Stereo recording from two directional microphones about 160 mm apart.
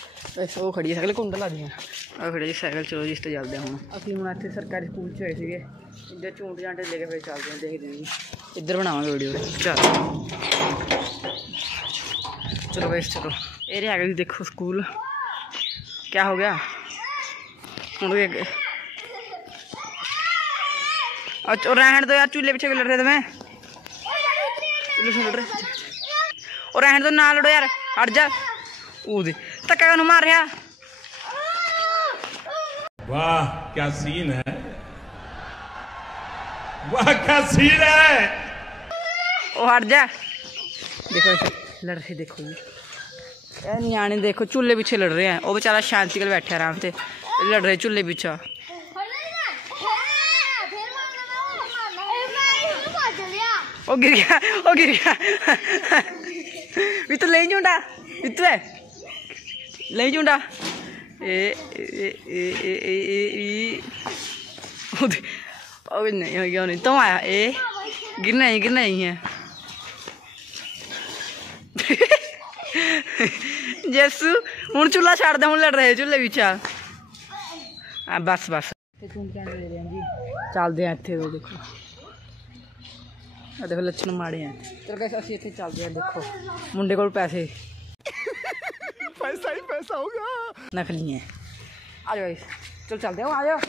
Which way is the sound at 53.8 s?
5° right (ahead or behind).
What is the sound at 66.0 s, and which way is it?
Speech, 20° right (ahead or behind).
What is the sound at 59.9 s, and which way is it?
Speech, 5° right (ahead or behind).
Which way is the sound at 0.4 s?
25° right (ahead or behind).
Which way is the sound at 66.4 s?
5° right (ahead or behind).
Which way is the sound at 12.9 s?
Centre (ahead or behind).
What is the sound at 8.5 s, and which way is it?
Speech, 25° right (ahead or behind).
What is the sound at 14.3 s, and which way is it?
Speech, 15° left (ahead or behind).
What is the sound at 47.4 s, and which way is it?
Speech, centre (ahead or behind).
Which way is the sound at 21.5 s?
Centre (ahead or behind).